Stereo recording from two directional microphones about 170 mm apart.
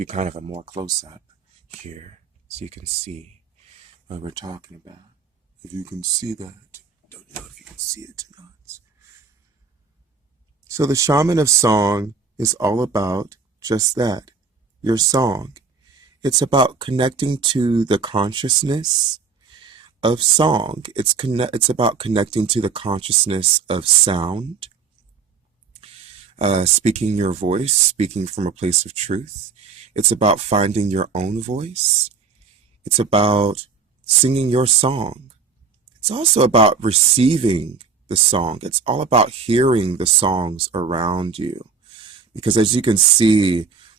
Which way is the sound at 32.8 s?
35° right (ahead or behind).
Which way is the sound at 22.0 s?
30° right (ahead or behind).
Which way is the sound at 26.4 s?
35° right (ahead or behind).